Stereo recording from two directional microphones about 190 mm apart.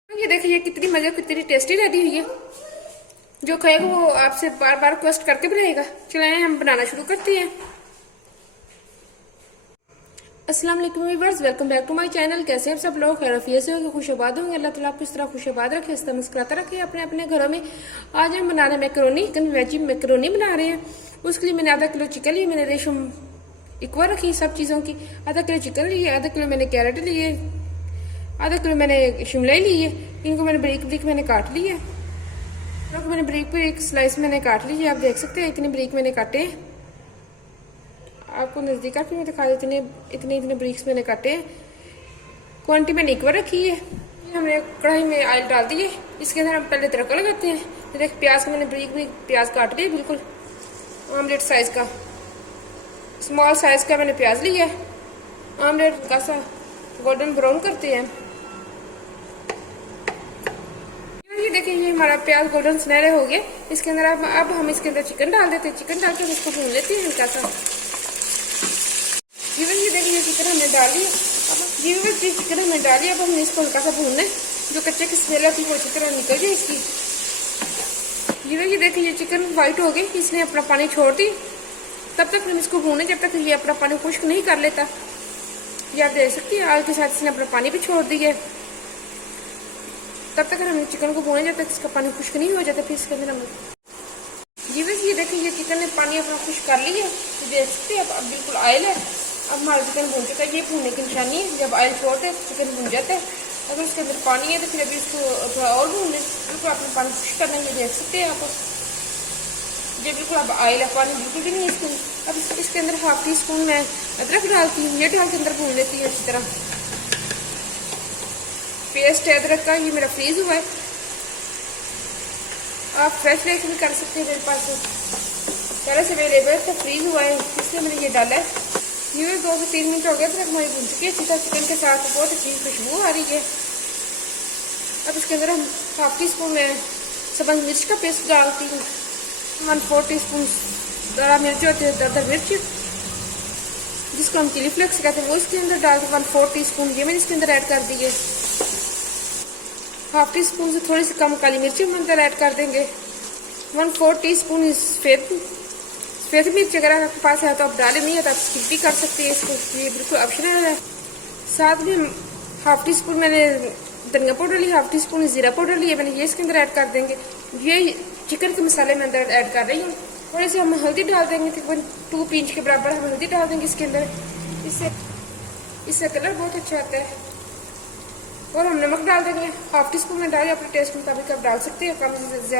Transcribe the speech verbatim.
ये देखिए कितनी मजे कितनी टेस्टी रेडी हुई है। जो खाएगा वो आपसे बार बार रिक्वेस्ट करके बनाएगा। चलिए हम बनाना शुरू करते हैं। अस्सलाम वालेकुम viewers, welcome back to my channel. कैसे हैं सब लोग? खैरियत से होंगे, खुशबाद होंगे। अल्लाह ताला आपको इस तरह खुशबाद रखे, इस तरह मुस्कुराता रखे अपने अपने घरों में। आज हम बना रहे हैं मैकरोनी, चिकन वेजी मैकरोनी बना रहे हैं। उसके लिए मैंने आधा किलो चिकन ली, मैंने रेशम इक्वा रखी सब चीज़ों की। आधा किलो चिकन ली है, आधा किलो मैंने कैरेट लिए, आधा किलो मैंने शिमला ली है। इनको मैंने बरीक बरीक मैंने काट ली है। तो मैंने बरीक बरीक स्लाइस मैंने काट ली है। आप देख सकते हैं इतने बरीक मैंने काटे हैं। आपको नज़दीक आके मैं दिखा देती हूँ, इतने इतने ब्रिक्स मैंने काटे हैं। क्वांटिटी मैंने इक्वल रखी है। हमने कढ़ाई में ऑयल डाल दिए, इसके अंदर हम पहले तड़का लगाते हैं। देख प्याज को मैंने बरीक बरीक प्याज काट लिया, बिल्कुल आमलेट साइज का, स्मॉल साइज का मैंने प्याज लिया है। आमलेट का सा गोल्डन ब्राउन करते हैं। ये देखिए ये हमारा प्याज गोल्डन सुनहरे हो गए। इसके अंदर अब अब हम इसके अंदर चिकन डाल देते हैं। चिकन डाल के इसको भून लेते हैं हल्का सा। ये देखिए चिकन हमने डाल लिया। अब ये चिकन हमने डाल लिया। अब हमने इसको हल्का सा भूनना है, जो कच्चे की स्मेल थी वो अच्छी तरह निकल जाए इसकी। ये देखिए ये चिकन वाइट हो गई, इसने अपना पानी छोड़ दी। तब तक हम इसको भूने जब तक ये अपना पानी खुश्क नहीं कर लेता। ये आप देख सकती है आग के साथ इसने अपना पानी भी छोड़ दिया। तब तक हम चिकन को भूने जब तक इसका पानी खुश्क नहीं हो जाता। फिर इसके अंदर हम जी बस ये देखिए ये चिकन ने पानी अपना खुश्क कर लिया। तो देख सकते हैं अब बिल्कुल ऑयल है। अब हमारा चिकन भून चुका है। ये भूनने की निशानी है, जब ऑयल छोड़ते हैं चिकन भून जाता है। अगर उसके अंदर पानी है तो फिर अभी इसको थोड़ा और भून लें। बिल्कुल अपना पानी खुश्क करना है। ये देख सकते हैं आप, ये बिल्कुल अब ऑयल है, पानी बिल्कुल भी नहीं है इसके अंदर। अब इसके अंदर हाफ टी स्पून मैं अदरक डालती हूँ। ये डाल के अंदर भून लेती है अच्छी तरह। पेस्ट है अदरक का, ये मेरा फ्रीज हुआ है। आप फ्रेश लेके भी कर सकते हैं, मेरे पास पहले से अवेलेबल है, फ्रीज हुआ है इसलिए मैंने ये डाला है। ये दो से तीन मिनट हो गए तो हमारी भून चुकी है अच्छी तरह चिकन के साथ। बहुत अच्छी खुशबू आ रही है। अब इसके अंदर हम हाफ टी स्पून में सब्ज़ मिर्च का पेस्ट डालती हूँ। वन फोर टी स्पून दरा मिर्च होती है, दरदर मिर्च जिसको हम चिली फ्लेक्स कहते हैं, वो इसके अंदर डाल के वन फोर टी स्पून ये मैंने इसके अंदर ऐड कर दी है। हाफ टी स्पून से थोड़ी सी कम काली मिर्ची हम अंदर ऐड कर देंगे। वन फोर टी स्पून सफ़ेद सफ़ेद मिर्च अगर आपके पास है तो आप डालें, नहीं है तो आप स्किप भी कर सकते हैं इसको, ये बिल्कुल ऑप्शनल है। साथ में हाफ टी स्पून मैंने धनिया पाउडर लिया, हाफ टी स्पून ज़ीरा पाउडर लिया मैंने, ये इसके अंदर ऐड कर देंगे। ये चिकन के मसाले मैं अंदर ऐड कर रही हूँ। थोड़ी सी हम हल्दी डाल देंगे, तकरीबन टू पिंच के बराबर हम हल्दी डाल देंगे इसके अंदर। इससे इससे कलर बहुत अच्छा आता है। और हम नमक डाल देंगे, हाफ टी स्पून में डालें, अपने टेस्ट मुताबिक आप डाल सकते हैं, कम से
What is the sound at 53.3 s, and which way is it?
A woman's voice, 55° left (ahead or behind).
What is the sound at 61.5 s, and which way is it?
A woman's voice, 50° left (ahead or behind).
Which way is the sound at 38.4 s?
40° left (ahead or behind).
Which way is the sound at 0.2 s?
55° left (ahead or behind).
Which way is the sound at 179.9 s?
50° left (ahead or behind).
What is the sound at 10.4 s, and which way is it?
A woman's voice, 40° left (ahead or behind).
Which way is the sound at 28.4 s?
45° left (ahead or behind).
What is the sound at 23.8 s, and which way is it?
A woman's voice, 45° left (ahead or behind).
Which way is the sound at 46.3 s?
50° left (ahead or behind).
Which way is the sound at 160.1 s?
45° left (ahead or behind).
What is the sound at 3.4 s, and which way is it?
A woman's voice, 55° left (ahead or behind).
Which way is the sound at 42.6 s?
45° left (ahead or behind).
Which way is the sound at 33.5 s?
50° left (ahead or behind).